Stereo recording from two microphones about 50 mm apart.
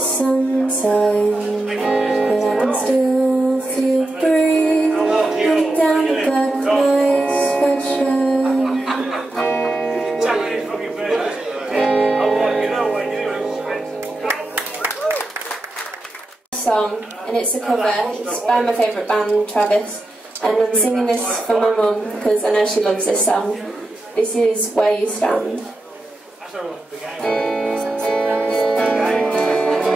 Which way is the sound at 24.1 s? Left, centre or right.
Left.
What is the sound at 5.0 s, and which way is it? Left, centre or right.
Music, centre.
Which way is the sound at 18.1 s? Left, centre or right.
Centre.